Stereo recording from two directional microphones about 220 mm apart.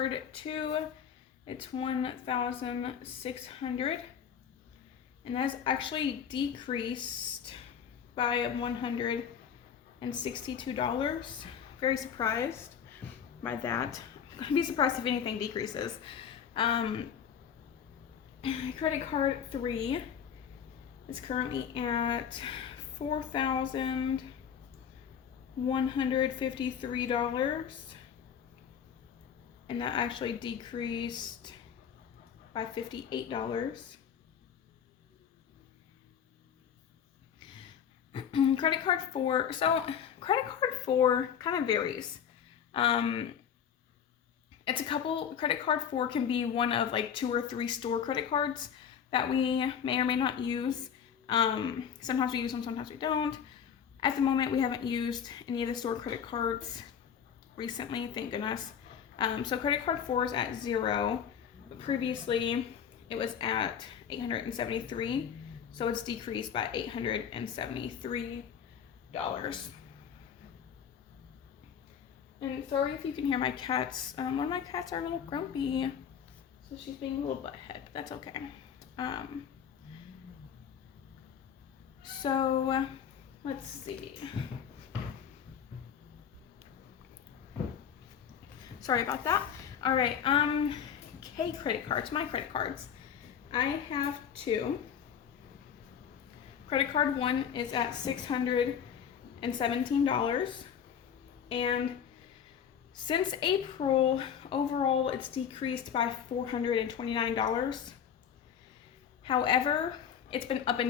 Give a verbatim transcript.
two, it's one thousand six hundred, and that's actually decreased by one hundred sixty-two dollars. Very surprised by that. I'd be surprised if anything decreases. Um, credit card three is currently at four thousand one hundred fifty-three dollars, and that actually decreased by fifty-eight dollars. Credit card four, so credit card four kind of varies. Um, it's a couple, credit card four can be one of like two or three store credit cards that we may or may not use. Um, sometimes we use them, sometimes we don't. At the moment, we haven't used any of the store credit cards recently, thank goodness. Um, so credit card four is at zero, but previously it was at eight hundred seventy-three, so it's decreased by eight hundred seventy-three dollars. And sorry if you can hear my cats. Um, one of my cats are a little grumpy, so she's being a little butthead, but that's okay. Um, so let's see. Sorry about that. All right, um, K credit cards, my credit cards. I have two. Credit card one is at six hundred seventeen dollars, and since April, overall it's decreased by four hundred twenty-nine dollars. However, it's been up and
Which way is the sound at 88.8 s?
15° left (ahead or behind).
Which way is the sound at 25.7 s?
20° left (ahead or behind).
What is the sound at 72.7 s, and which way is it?
A woman's voice, 25° left (ahead or behind).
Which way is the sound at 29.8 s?
20° left (ahead or behind).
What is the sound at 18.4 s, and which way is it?
A woman's voice, 25° left (ahead or behind).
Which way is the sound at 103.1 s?
20° left (ahead or behind).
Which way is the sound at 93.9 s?
20° left (ahead or behind).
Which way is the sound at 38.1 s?
25° left (ahead or behind).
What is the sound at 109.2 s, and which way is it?
A woman's voice, 20° left (ahead or behind).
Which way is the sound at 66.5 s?
20° left (ahead or behind).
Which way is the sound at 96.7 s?
25° left (ahead or behind).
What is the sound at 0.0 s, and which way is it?
A woman's voice, 25° left (ahead or behind).